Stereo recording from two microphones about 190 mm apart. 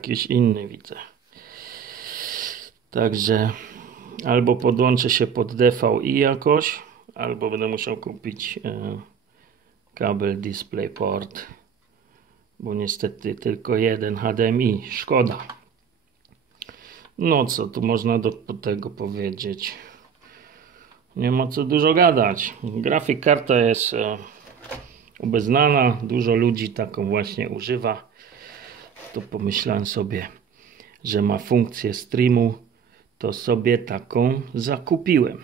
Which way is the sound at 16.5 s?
50° right (ahead or behind).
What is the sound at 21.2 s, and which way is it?
Speech, 50° right (ahead or behind).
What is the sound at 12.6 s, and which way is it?
Speech, 45° right (ahead or behind).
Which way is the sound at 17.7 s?
50° right (ahead or behind).